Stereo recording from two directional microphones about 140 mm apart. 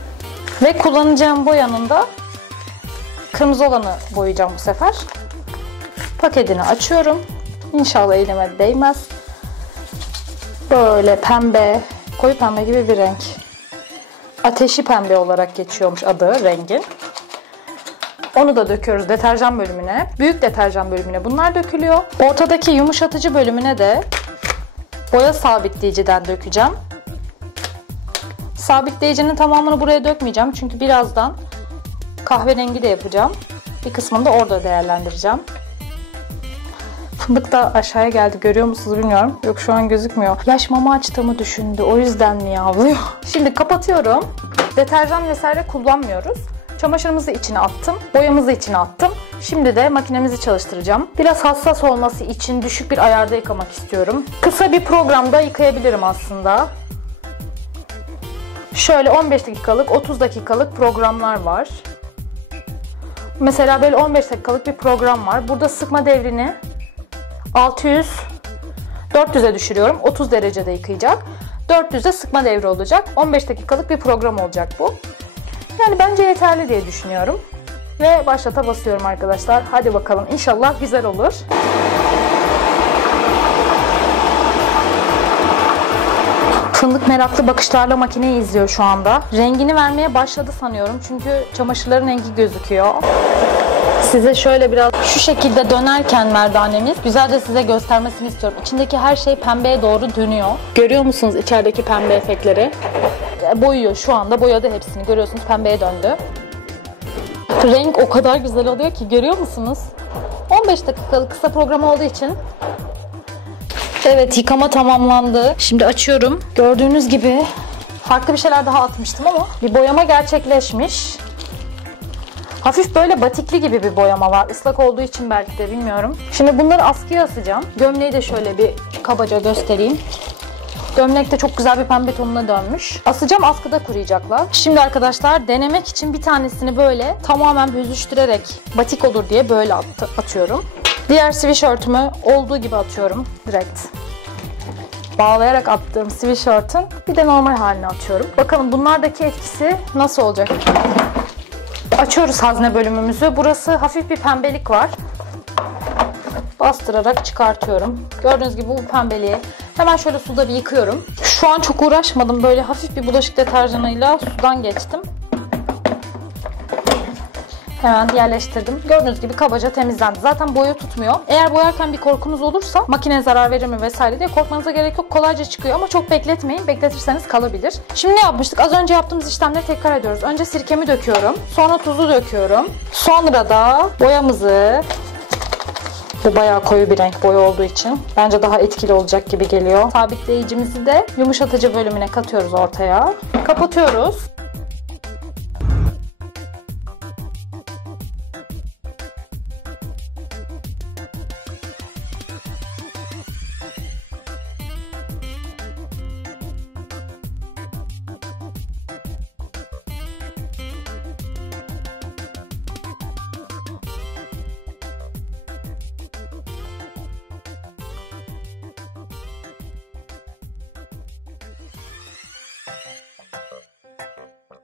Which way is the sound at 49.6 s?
25° left (ahead or behind).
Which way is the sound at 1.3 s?
35° left (ahead or behind).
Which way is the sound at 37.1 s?
35° left (ahead or behind).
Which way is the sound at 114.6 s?
55° left (ahead or behind).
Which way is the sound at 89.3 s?
20° left (ahead or behind).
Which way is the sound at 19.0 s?
30° left (ahead or behind).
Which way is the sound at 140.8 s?
10° left (ahead or behind).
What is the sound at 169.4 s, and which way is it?
Speech, 35° left (ahead or behind).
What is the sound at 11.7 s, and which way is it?
Speech, 45° left (ahead or behind).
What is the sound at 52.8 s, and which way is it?
Speech, 25° left (ahead or behind).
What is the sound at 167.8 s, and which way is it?
Speech, 30° left (ahead or behind).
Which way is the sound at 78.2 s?
35° left (ahead or behind).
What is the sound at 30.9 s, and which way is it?
Speech, 35° left (ahead or behind).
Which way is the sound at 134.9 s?
45° left (ahead or behind).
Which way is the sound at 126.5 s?
40° left (ahead or behind).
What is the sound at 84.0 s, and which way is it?
Vehicle, 35° left (ahead or behind).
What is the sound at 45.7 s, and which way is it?
Speech, 40° left (ahead or behind).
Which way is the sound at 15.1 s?
40° left (ahead or behind).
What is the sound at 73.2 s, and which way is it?
A woman's voice, 30° left (ahead or behind).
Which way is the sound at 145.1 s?
30° left (ahead or behind).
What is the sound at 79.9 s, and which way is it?
A woman's voice, 40° left (ahead or behind).